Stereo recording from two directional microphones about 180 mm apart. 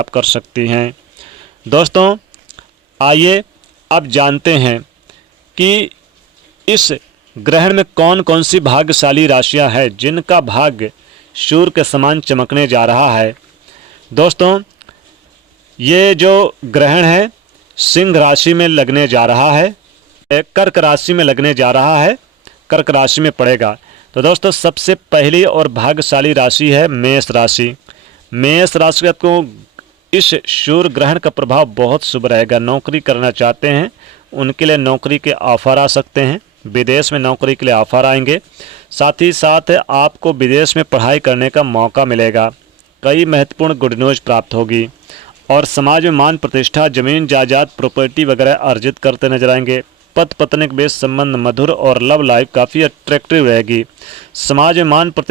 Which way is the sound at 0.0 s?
30° right (ahead or behind).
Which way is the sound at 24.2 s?
30° right (ahead or behind).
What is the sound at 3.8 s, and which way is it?
A man's voice, 30° right (ahead or behind).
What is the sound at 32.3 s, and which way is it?
Speech, 40° right (ahead or behind).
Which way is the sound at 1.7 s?
25° right (ahead or behind).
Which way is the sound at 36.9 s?
35° right (ahead or behind).